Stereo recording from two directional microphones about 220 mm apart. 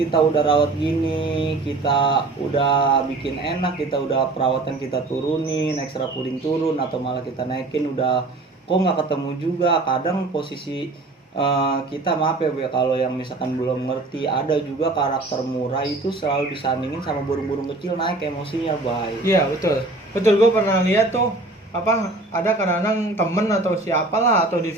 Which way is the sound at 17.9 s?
25° left (ahead or behind).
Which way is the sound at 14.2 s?
20° left (ahead or behind).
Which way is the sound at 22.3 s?
10° left (ahead or behind).